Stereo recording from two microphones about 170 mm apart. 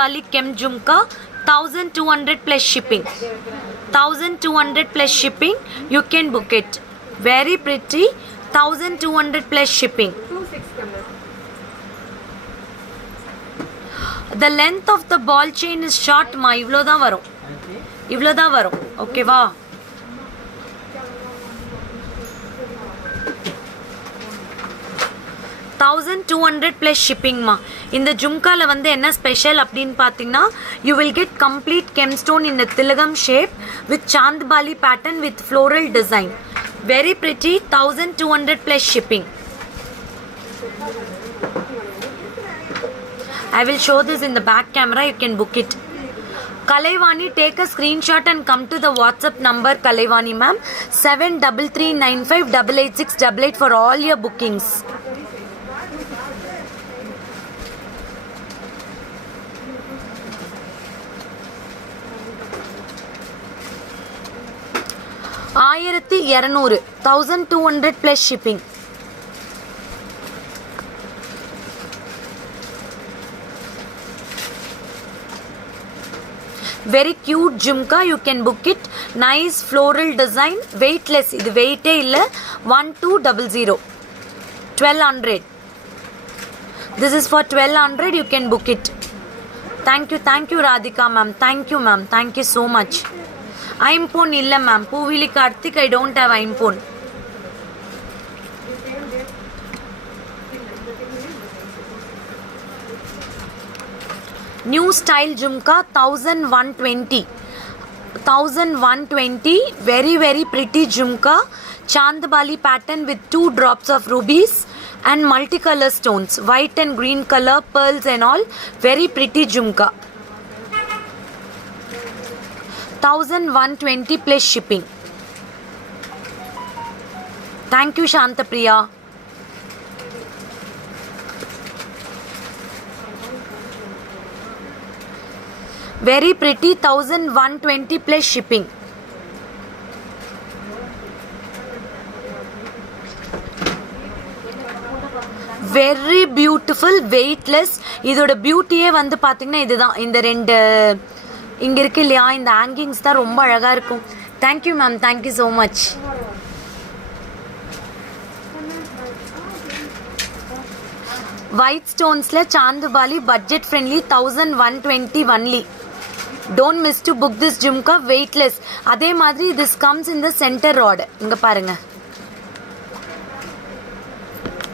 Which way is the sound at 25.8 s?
10° left (ahead or behind).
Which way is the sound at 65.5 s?
10° left (ahead or behind).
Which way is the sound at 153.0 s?
15° left (ahead or behind).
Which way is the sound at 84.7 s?
10° left (ahead or behind).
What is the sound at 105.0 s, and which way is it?
A woman's voice, 15° left (ahead or behind).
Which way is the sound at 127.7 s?
10° left (ahead or behind).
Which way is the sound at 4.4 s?
5° left (ahead or behind).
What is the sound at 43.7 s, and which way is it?
A woman's voice, 15° left (ahead or behind).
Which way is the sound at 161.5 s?
15° left (ahead or behind).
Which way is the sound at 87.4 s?
15° left (ahead or behind).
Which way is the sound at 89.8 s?
10° left (ahead or behind).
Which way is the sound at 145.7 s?
15° left (ahead or behind).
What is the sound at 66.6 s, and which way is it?
A woman's voice, 15° left (ahead or behind).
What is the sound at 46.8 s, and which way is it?
A woman's voice, 15° left (ahead or behind).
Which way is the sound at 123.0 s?
15° left (ahead or behind).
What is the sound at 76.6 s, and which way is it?
A woman's voice, 10° left (ahead or behind).